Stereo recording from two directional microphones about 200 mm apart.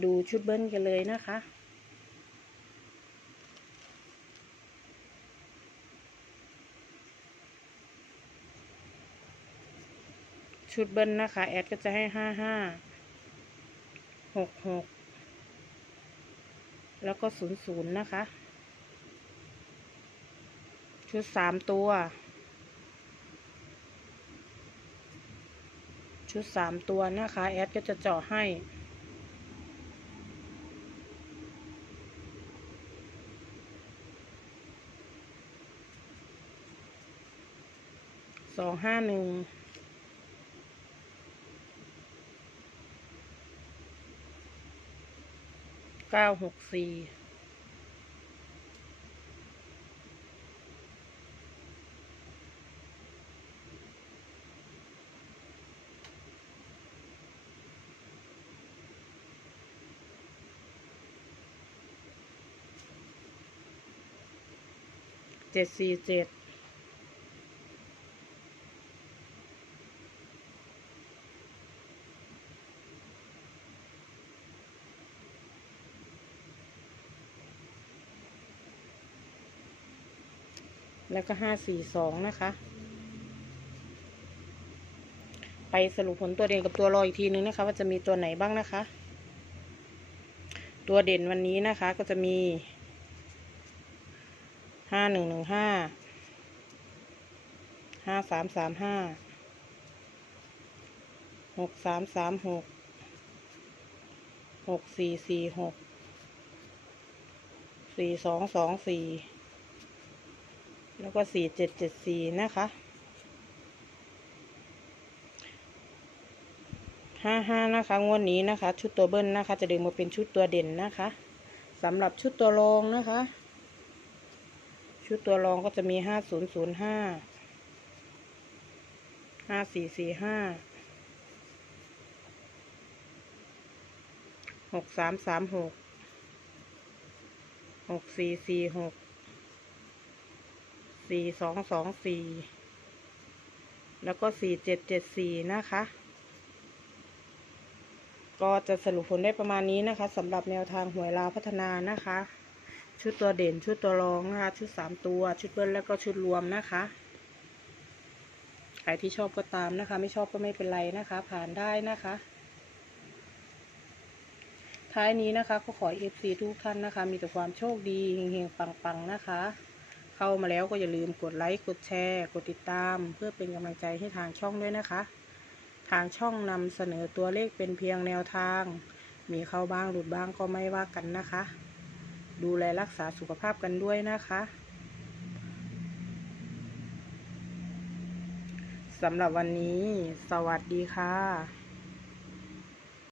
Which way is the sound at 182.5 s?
10° left (ahead or behind).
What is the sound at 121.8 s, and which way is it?
Speech, 20° left (ahead or behind).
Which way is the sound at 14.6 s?
Centre (ahead or behind).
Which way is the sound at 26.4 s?
Centre (ahead or behind).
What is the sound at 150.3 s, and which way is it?
Speech, 10° left (ahead or behind).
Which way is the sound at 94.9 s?
Centre (ahead or behind).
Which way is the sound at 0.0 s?
10° left (ahead or behind).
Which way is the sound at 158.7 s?
5° left (ahead or behind).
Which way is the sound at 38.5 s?
Centre (ahead or behind).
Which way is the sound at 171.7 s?
5° left (ahead or behind).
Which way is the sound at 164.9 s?
10° left (ahead or behind).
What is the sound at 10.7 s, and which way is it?
Speech, centre (ahead or behind).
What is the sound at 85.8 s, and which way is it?
Speech, 10° left (ahead or behind).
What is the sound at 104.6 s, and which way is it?
Speech, centre (ahead or behind).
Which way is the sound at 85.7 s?
10° left (ahead or behind).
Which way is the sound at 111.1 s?
Centre (ahead or behind).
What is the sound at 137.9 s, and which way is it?
Speech, 5° left (ahead or behind).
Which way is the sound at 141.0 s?
5° left (ahead or behind).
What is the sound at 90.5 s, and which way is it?
Speech, centre (ahead or behind).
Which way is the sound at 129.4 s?
Centre (ahead or behind).